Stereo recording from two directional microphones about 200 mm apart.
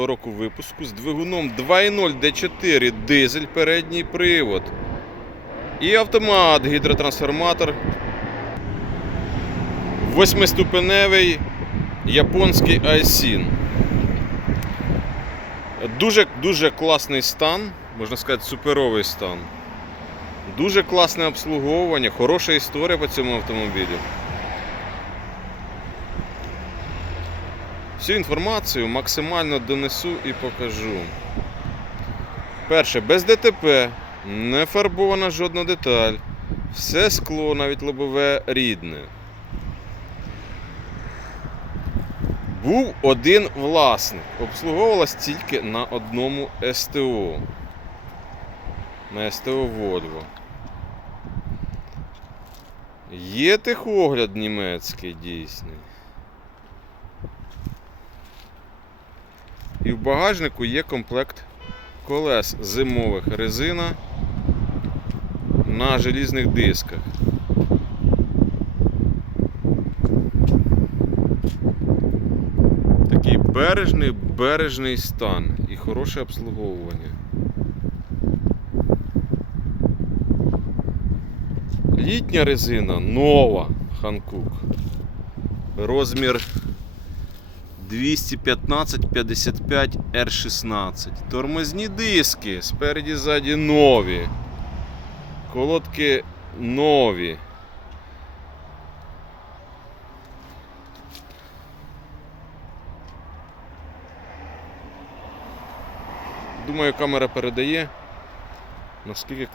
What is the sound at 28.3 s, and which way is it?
Speech, 5° left (ahead or behind).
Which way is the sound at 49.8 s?
45° right (ahead or behind).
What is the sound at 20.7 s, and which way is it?
Speech, 5° left (ahead or behind).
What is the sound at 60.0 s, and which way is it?
Speech, centre (ahead or behind).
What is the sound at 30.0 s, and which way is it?
Speech, 50° right (ahead or behind).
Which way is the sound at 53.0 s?
Centre (ahead or behind).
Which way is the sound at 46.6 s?
5° left (ahead or behind).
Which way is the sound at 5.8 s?
Centre (ahead or behind).